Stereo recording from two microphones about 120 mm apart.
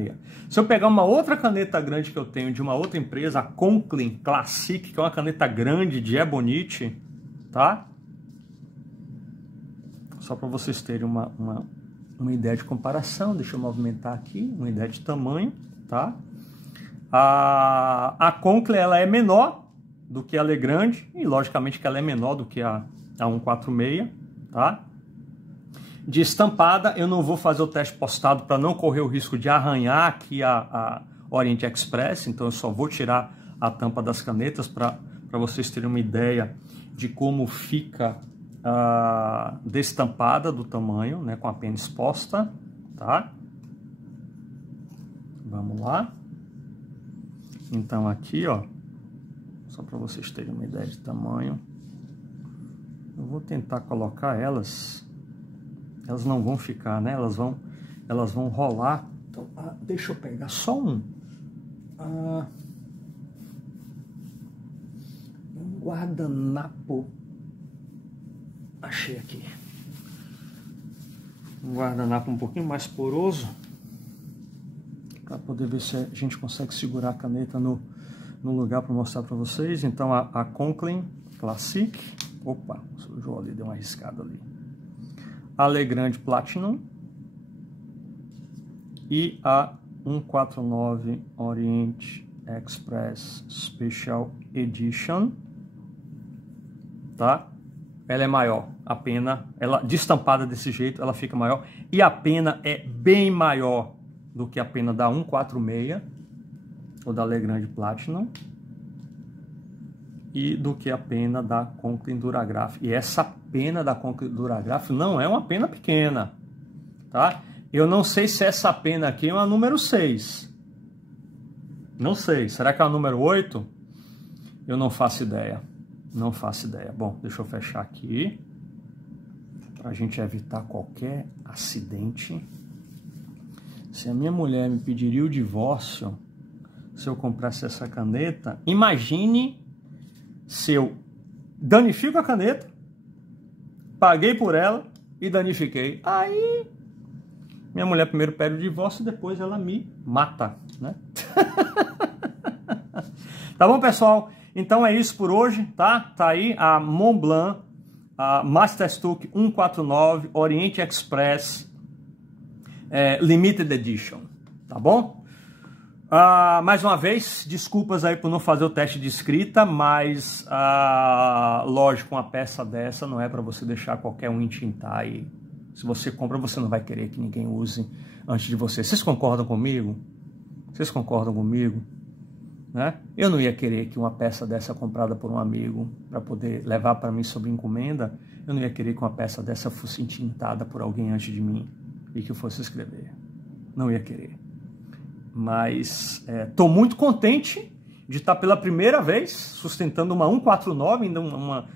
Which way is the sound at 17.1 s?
20° right (ahead or behind).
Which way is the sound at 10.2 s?
20° right (ahead or behind).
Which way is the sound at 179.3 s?
30° right (ahead or behind).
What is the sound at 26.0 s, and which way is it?
Speech, 30° right (ahead or behind).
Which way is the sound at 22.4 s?
20° right (ahead or behind).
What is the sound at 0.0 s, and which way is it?
Speech, 25° right (ahead or behind).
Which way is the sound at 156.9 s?
25° right (ahead or behind).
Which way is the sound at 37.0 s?
40° right (ahead or behind).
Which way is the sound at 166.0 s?
15° right (ahead or behind).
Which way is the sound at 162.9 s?
25° right (ahead or behind).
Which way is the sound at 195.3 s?
25° right (ahead or behind).